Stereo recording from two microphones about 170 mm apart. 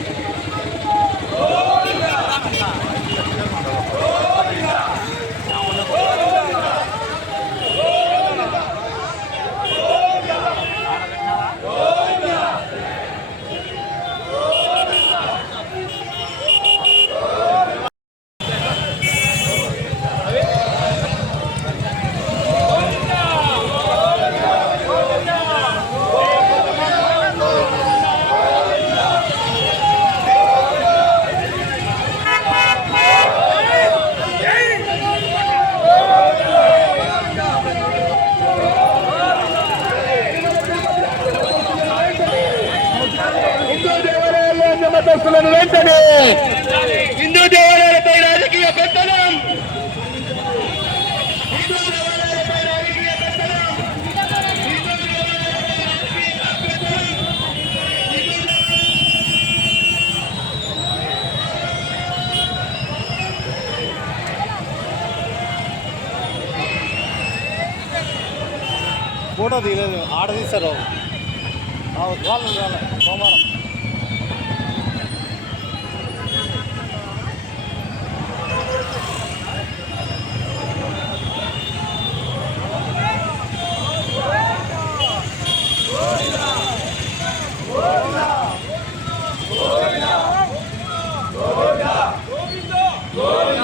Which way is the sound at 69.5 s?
20° left (ahead or behind).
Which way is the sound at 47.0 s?
45° left (ahead or behind).